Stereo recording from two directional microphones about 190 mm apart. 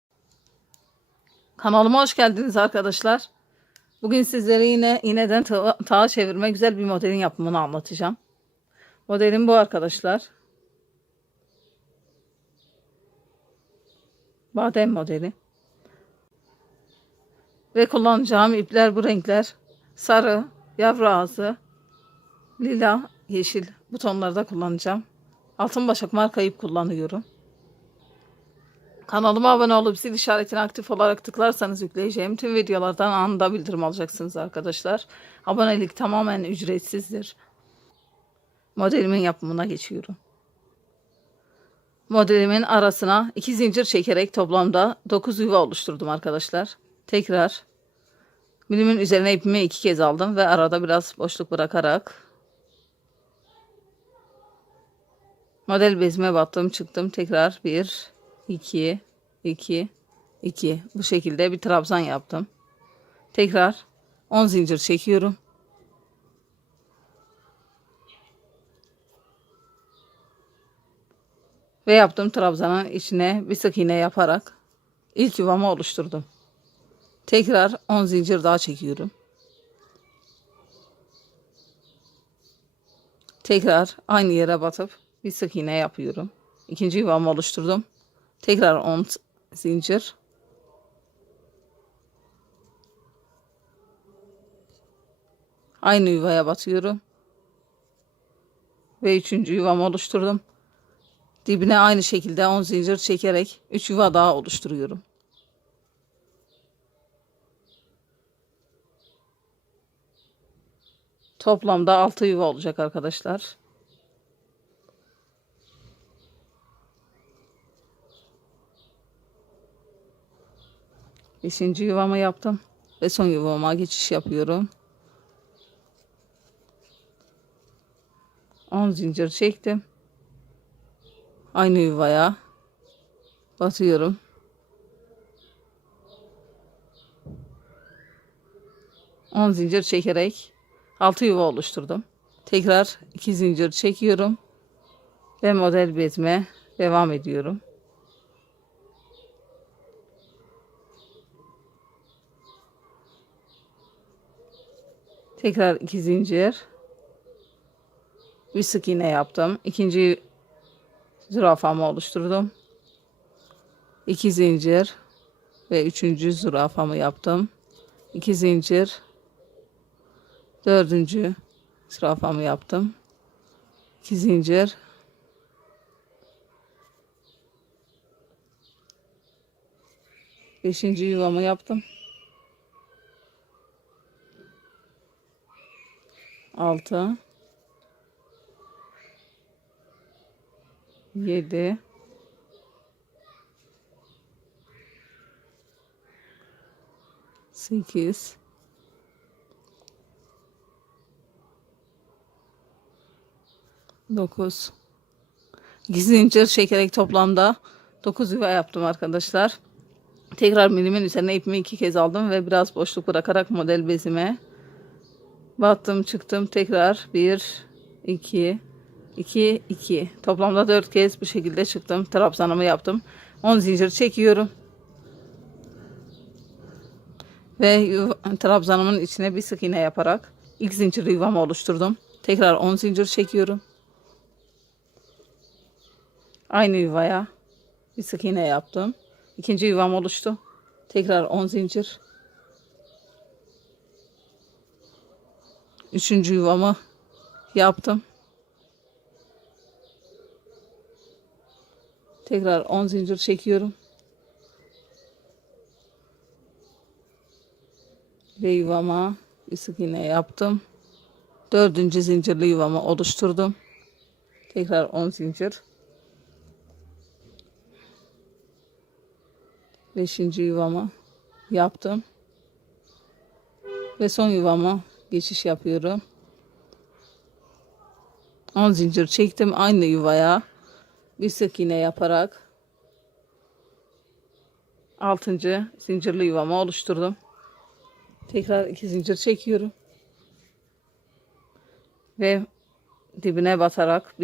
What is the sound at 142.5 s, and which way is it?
Speech, 25° right (ahead or behind).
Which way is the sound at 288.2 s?
30° right (ahead or behind).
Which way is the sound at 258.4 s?
30° right (ahead or behind).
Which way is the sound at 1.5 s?
5° right (ahead or behind).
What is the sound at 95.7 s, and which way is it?
Speech, 25° right (ahead or behind).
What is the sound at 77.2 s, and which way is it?
Speech, 20° right (ahead or behind).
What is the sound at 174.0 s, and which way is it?
Speech, 30° right (ahead or behind).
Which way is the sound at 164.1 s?
30° right (ahead or behind).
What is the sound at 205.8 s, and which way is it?
Speech, 30° right (ahead or behind).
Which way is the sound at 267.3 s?
35° right (ahead or behind).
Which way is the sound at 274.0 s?
30° right (ahead or behind).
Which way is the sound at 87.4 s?
25° right (ahead or behind).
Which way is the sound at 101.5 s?
25° right (ahead or behind).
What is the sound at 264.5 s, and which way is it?
Speech, 25° right (ahead or behind).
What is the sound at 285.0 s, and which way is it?
Speech, 5° right (ahead or behind).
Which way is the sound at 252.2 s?
30° right (ahead or behind).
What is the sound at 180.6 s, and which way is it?
Speech, 35° right (ahead or behind).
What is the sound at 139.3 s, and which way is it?
Speech, 15° right (ahead or behind).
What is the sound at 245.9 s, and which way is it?
Speech, 35° right (ahead or behind).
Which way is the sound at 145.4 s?
10° right (ahead or behind).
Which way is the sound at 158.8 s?
10° right (ahead or behind).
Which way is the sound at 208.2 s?
10° right (ahead or behind).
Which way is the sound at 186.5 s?
30° right (ahead or behind).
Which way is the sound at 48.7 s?
5° right (ahead or behind).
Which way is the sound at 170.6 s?
30° right (ahead or behind).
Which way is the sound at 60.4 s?
15° right (ahead or behind).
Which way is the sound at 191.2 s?
10° right (ahead or behind).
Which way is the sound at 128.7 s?
10° right (ahead or behind).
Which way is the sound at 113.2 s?
10° right (ahead or behind).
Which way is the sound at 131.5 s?
30° right (ahead or behind).